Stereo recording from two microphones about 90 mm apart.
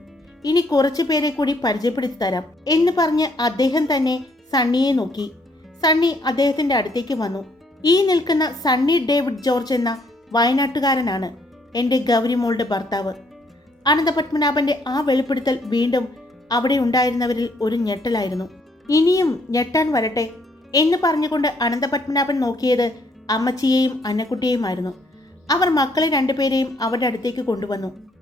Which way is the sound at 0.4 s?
45° left (ahead or behind).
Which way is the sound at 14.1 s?
50° left (ahead or behind).